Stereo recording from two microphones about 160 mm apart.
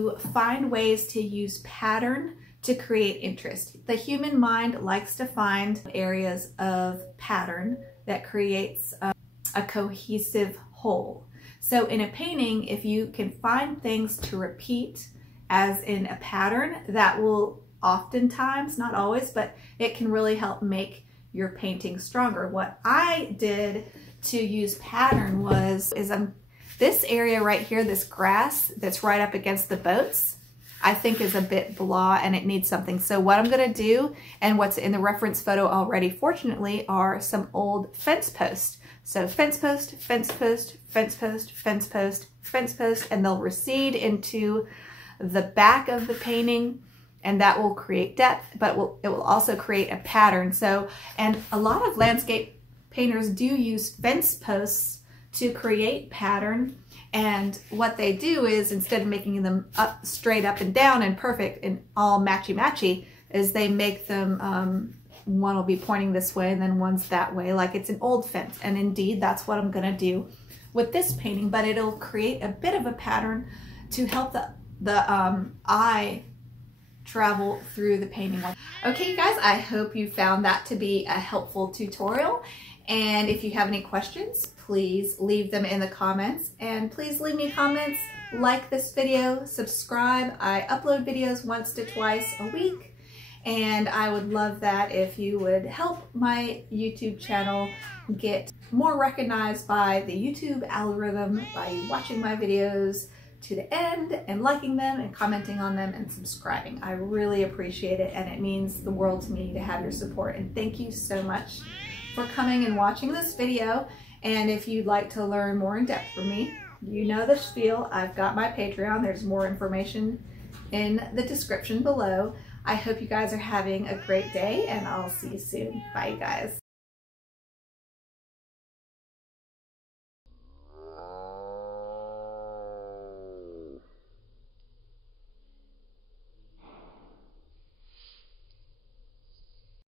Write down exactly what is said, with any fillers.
find ways to use pattern to create interest. The human mind likes to find areas of pattern that creates a, a cohesive whole. So in a painting, if you can find things to repeat as in a pattern, that will oftentimes, not always, but it can really help make your painting stronger. What I did to use pattern was, is I'm, this area right here, this grass that's right up against the boats, I think is a bit blah and it needs something. So what I'm gonna do, and what's in the reference photo already, fortunately, are some old fence posts. So fence post, fence post, fence post, fence post, fence post, and they'll recede into the back of the painting, and that will create depth, but will, it will also create a pattern. So, and a lot of landscape painters do use fence posts to create pattern. And what they do is, instead of making them up, straight up and down and perfect and all matchy-matchy, is they make them, um, one will be pointing this way and then one's that way, like it's an old fence. And indeed, that's what I'm gonna do with this painting, but it'll create a bit of a pattern to help the, the um, eye travel through the painting. Okay, you guys, I hope you found that to be a helpful tutorial. And if you have any questions, please leave them in the comments, and please leave me comments, like this video, subscribe. I upload videos once to twice a week, and I would love that if you would help my YouTube channel get more recognized by the YouTube algorithm by watching my videos to the end and liking them and commenting on them and subscribing. I really appreciate it, and it means the world to me to have your support. And thank you so much for coming and watching this video. And if you'd like to learn more in depth from me, you know the spiel. I've got my Patreon. There's more information in the description below. I hope you guys are having a great day, and I'll see you soon. Bye, guys.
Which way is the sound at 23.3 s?
5° left (ahead or behind).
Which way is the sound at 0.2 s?
5° left (ahead or behind).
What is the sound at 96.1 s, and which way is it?
A woman's voice, 5° left (ahead or behind).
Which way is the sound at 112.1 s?
5° left (ahead or behind).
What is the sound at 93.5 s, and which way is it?
A woman's voice, 5° left (ahead or behind).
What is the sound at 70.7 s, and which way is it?
A woman's voice, centre (ahead or behind).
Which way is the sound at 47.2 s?
5° right (ahead or behind).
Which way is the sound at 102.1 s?
5° left (ahead or behind).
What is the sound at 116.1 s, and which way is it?
Speech, 20° left (ahead or behind).